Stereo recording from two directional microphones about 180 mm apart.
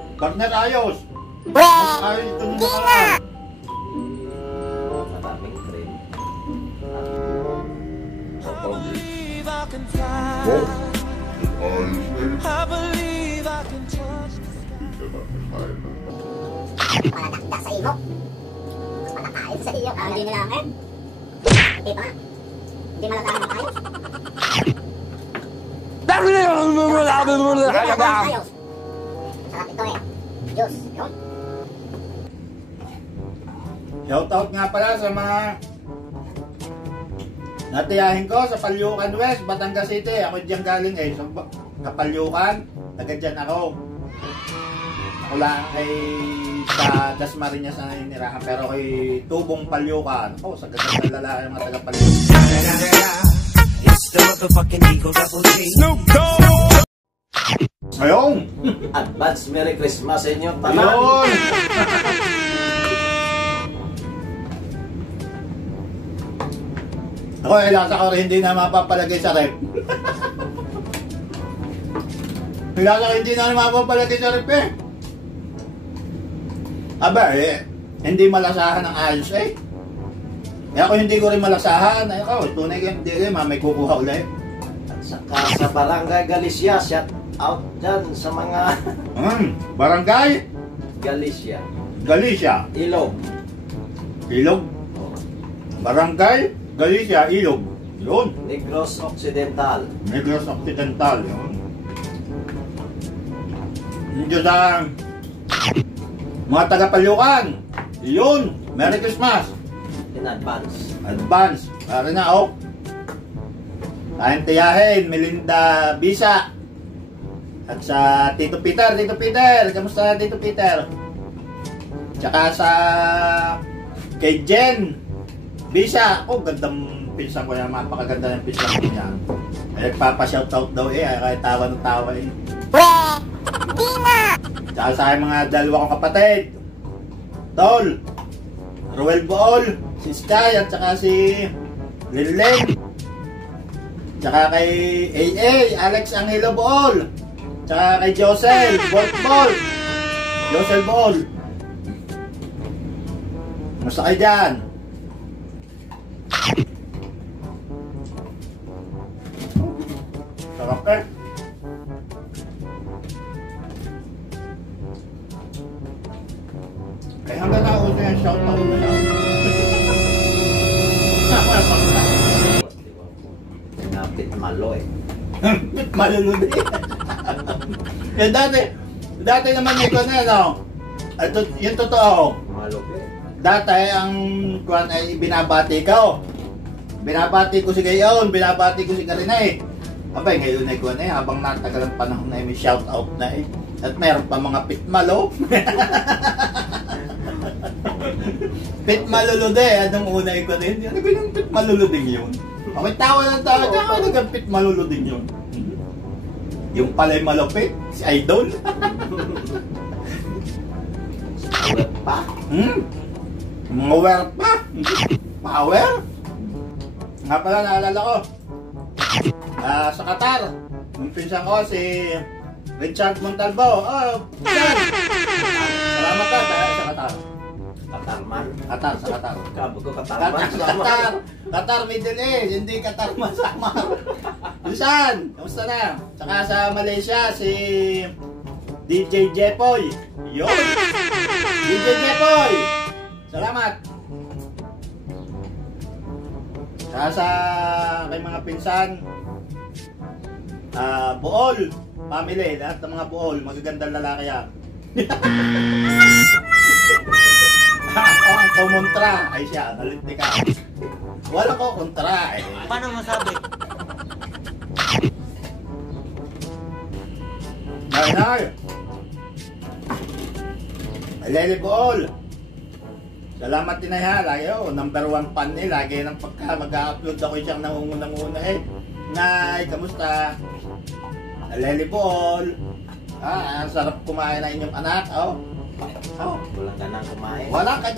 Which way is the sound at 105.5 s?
Centre (ahead or behind).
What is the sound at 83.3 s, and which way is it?
A man's voice, 20° right (ahead or behind).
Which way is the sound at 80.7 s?
20° right (ahead or behind).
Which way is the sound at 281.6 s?
20° right (ahead or behind).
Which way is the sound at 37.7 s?
20° right (ahead or behind).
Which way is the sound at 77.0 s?
25° right (ahead or behind).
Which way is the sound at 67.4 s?
20° right (ahead or behind).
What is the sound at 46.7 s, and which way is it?
Music, centre (ahead or behind).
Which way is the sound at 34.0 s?
25° right (ahead or behind).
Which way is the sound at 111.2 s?
20° right (ahead or behind).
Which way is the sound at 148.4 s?
Centre (ahead or behind).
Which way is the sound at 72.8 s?
25° right (ahead or behind).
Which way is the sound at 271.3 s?
20° right (ahead or behind).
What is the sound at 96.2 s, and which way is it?
Speech, 25° right (ahead or behind).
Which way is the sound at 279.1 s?
20° right (ahead or behind).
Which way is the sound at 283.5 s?
20° right (ahead or behind).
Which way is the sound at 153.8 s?
20° right (ahead or behind).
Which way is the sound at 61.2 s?
Centre (ahead or behind).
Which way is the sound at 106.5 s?
20° right (ahead or behind).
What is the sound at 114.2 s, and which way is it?
Speech, 20° right (ahead or behind).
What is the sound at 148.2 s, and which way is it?
Speech, 20° right (ahead or behind).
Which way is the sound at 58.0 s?
15° right (ahead or behind).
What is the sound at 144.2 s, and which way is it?
Speech, 20° right (ahead or behind).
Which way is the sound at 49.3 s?
20° right (ahead or behind).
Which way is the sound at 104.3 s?
20° right (ahead or behind).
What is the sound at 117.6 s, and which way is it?
Speech, 20° right (ahead or behind).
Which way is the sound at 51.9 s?
Centre (ahead or behind).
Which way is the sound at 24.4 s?
Centre (ahead or behind).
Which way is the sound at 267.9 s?
Centre (ahead or behind).